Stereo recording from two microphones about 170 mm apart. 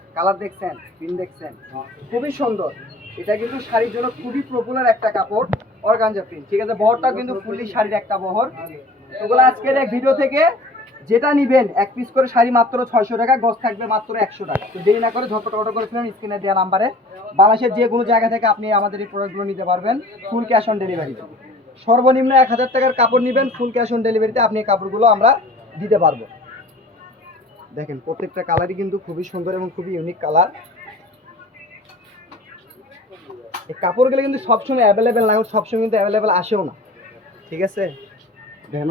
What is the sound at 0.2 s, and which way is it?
Speech, 15° right (ahead or behind).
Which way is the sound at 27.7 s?
45° right (ahead or behind).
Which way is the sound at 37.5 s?
55° right (ahead or behind).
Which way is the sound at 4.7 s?
25° right (ahead or behind).